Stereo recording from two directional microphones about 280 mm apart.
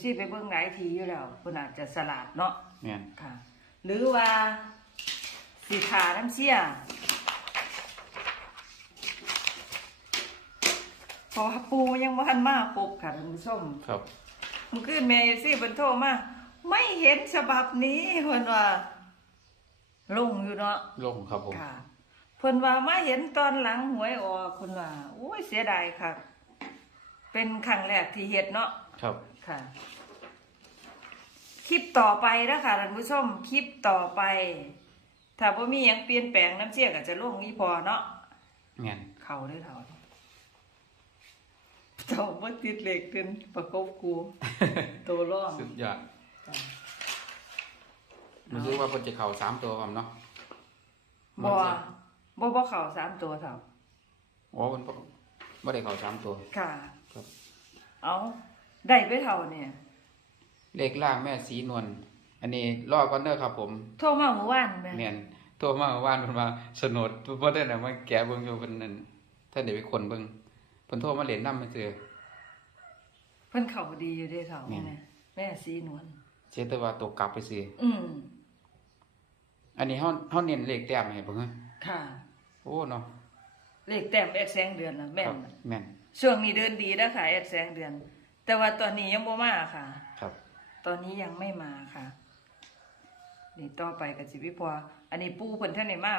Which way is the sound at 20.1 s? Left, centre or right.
Centre.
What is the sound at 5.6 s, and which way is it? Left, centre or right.
A woman's voice, centre.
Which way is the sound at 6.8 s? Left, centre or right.
Centre.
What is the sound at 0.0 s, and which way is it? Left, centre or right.
A woman's voice, centre.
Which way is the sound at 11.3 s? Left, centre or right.
Centre.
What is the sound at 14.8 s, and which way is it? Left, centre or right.
A woman's voice, centre.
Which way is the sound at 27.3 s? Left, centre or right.
Centre.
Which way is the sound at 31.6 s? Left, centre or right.
Centre.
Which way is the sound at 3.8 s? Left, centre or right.
Centre.